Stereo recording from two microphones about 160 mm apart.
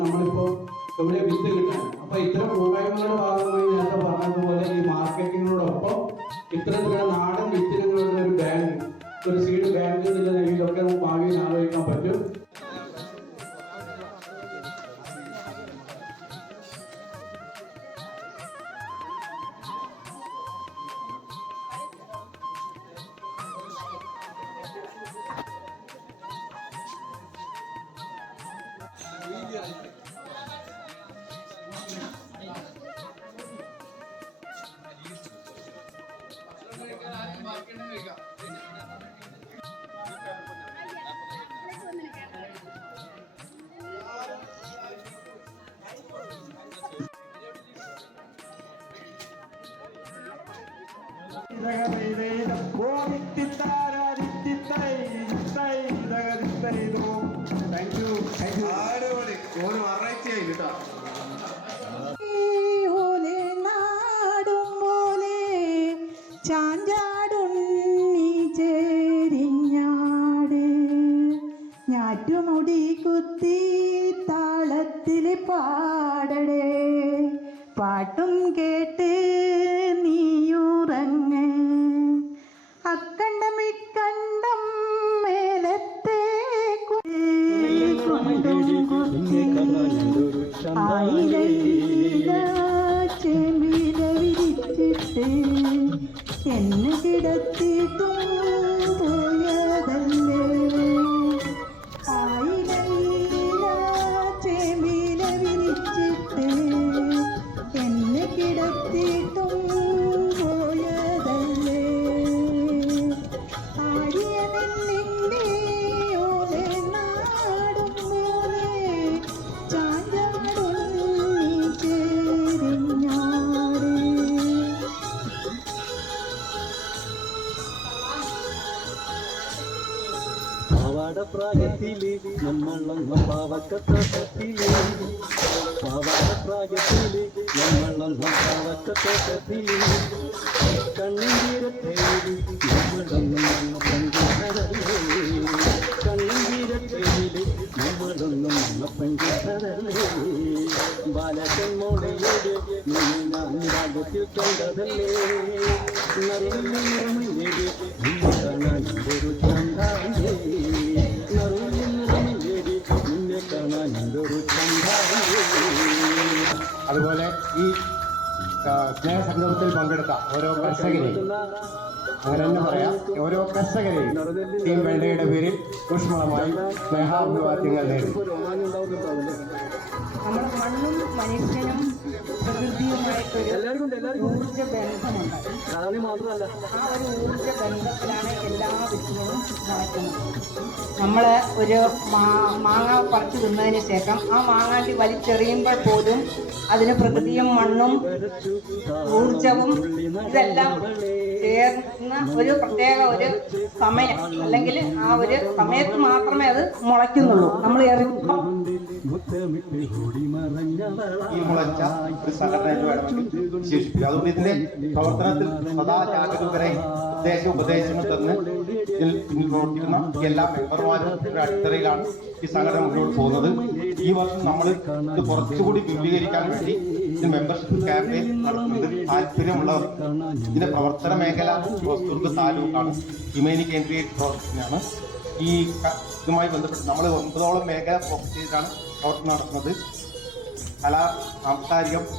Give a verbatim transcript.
നമ്മളിപ്പോൾ ഇവിടെ വിത്ത് കിട്ടാൻ. അപ്പൊ ഇത്തരം കൂട്ടായ്മകളുടെ ഭാഗമായി നേരത്തെ പറഞ്ഞതുപോലെ ഈ മാർക്കറ്റിങ്ങിനോടൊപ്പം ഇത്തരത്തിലുള്ള നാടൻ വിത്തിനങ്ങളുടെ ഒരു ബാങ്ക്, ഒരു സീഡ് ബാങ്ക് എന്നുള്ള നിലയിലൊക്കെ നമുക്ക് ഭാവിയിൽ ആലോചിക്കാൻ പറ്റും. Thank you. Thank you. അടിപൊളി. ഒരു വെറൈറ്റി ആയി കേട്ടോ. ഓലെ നാടും ഓലെ ചാഞ്ചാടുണ്ണി ചേരിഞ്ഞാട് ഞാറ്റുമുടി കുത്തി താളത്തിൽ പാടടേ പാട്ടും കേട്ട് നീയുറങ്ങ് അക്കണ്ടം ഇക്കണ്ടം മേലത്തെ കൊണ്ടും കുത്തി ആയിരയില ചെമ്പില വിരിച്ചിട്ട് എന്നെ കിടത്തിയിട്ടും പോയതല്ലേ ആയിരയില ചെമ്പില വിരിച്ചിട്ട് എന്നെ കിടത്തിയിട്ടും പോയതല്ലേ ആര്യനെന്നിൻ്റെ ഓലെ നാടും പോലെ ചാഞ്ചാടുണ്ണി ചേരിഞ്ഞാട്. പാവാടപ്രായത്തില് നമ്മളൊന്ന പാവക്കത്തോട്ടത്തില് പാവാടപ്രായത്തില് നമ്മളൊന്ന പാവക്കത്തോട്ടത്തില് കണ്ണീരത്തേരി നമ്മളൊന്നും പെൺകുട്ടരല്ലേ കണ്ണീരത്തേരി നമ്മളൊന്നും പെൺകുട്ടരല്ലേ ബാലകൻ മോളയോട് ഞാൻ രാഗത്തിൽ കണ്ടതല്ലേ നറുമില്ലേടി നിന്നെ കാണാൻ ഒരു ചന്താണ്ടേ നറുമില്ലേടി നിന്നെ കാണാൻ ഒരു ചന്താണ്ടേ. അതുപോലെ ഈ സ്നേഹസംഗമത്തിൽ പങ്കെടുത്ത ഓരോ കർഷകരെയും അങ്ങനെ തന്നെ പറയാം, ഓരോ കർഷകരെയും ടീം വെള്ളയുടെ പേരിൽ ഊഷ്മളമായി സ്നേഹാഭിവാദ്യങ്ങൾ നേടി. നമ്മൾ മണ്ണും മനുഷ്യനും പ്രകൃതിയുമായിട്ടൊരു ഊർജ ബന്ധമുണ്ട്. ആ ഒരു ഊർജ ബന്ധത്തിലാണ് എല്ലാ വ്യക്തികളും നടക്കുന്നത്. നമ്മൾ ഒരു മാങ്ങ പറിച്ചു തിന്നതിന് ശേഷം ആ മാങ്ങാണ്ടി വലിച്ചെറിയുമ്പോൾ പോലും അതിന് പ്രകൃതിയും മണ്ണും ഊർജവും ഇതെല്ലാം ചേർന്ന ഒരു പ്രത്യേക ഒരു സമയം അല്ലെങ്കിൽ ആ ഒരു സമയത്ത് മാത്രമേ അത് മുളയ്ക്കുന്നുള്ളൂ. നമ്മൾ എറിയുമ്പോൾ ഈ മുളച്ച ഒരു സംഘടനയിൽ വേണമെങ്കിൽ വിശേഷിപ്പിക്കും. അതുകൊണ്ട് ഇതിന്റെ പ്രവർത്തനത്തിൽ സദാ ജാഗരൂകരെ ഉപദേശ ഉപദേശങ്ങൾ തന്ന് ഇതിൽ പിന്നിൽ പ്രവർത്തിക്കുന്ന എല്ലാ മെമ്പർമാരും അടിത്തറയിലാണ് ഈ സംഘടന മുന്നോട്ട് പോകുന്നത്. ഈ വർഷം നമ്മൾ ഇത് കുറച്ചുകൂടി വിപുലീകരിക്കാൻ വേണ്ടി ഇത് മെമ്പർഷിപ്പ് ക്യാമ്പയിൻ നടത്തുന്നത്. താല്പര്യമുള്ളവർ ഇതിന്റെ പ്രവർത്തന മേഖല ഹോസ്ദുർഗ് താലൂക്കാണ്, ഹിമേനി കേന്ദ്രീകരിച്ച് പ്രവർത്തിക്കുന്നതാണ്. ഈ ഇതുമായി ബന്ധപ്പെട്ട് നമ്മൾ ഒമ്പതോളം മേഖല ഫോക്കസ് ചെയ്തിട്ടാണ് പ്രവർത്തനം നടത്തുന്നത്. കല, സാംസ്കാരികം,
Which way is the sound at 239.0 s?
65° right (ahead or behind).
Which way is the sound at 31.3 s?
Centre (ahead or behind).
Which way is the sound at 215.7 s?
55° right (ahead or behind).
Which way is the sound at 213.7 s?
55° right (ahead or behind).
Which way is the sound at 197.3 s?
60° right (ahead or behind).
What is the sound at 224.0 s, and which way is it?
A man's voice, 55° right (ahead or behind).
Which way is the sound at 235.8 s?
50° right (ahead or behind).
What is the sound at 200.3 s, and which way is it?
A woman's voice, 55° right (ahead or behind).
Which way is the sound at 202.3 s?
55° right (ahead or behind).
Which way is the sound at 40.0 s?
Centre (ahead or behind).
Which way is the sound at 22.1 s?
Centre (ahead or behind).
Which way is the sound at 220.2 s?
60° right (ahead or behind).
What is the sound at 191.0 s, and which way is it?
Speech, 55° right (ahead or behind).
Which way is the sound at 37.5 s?
Centre (ahead or behind).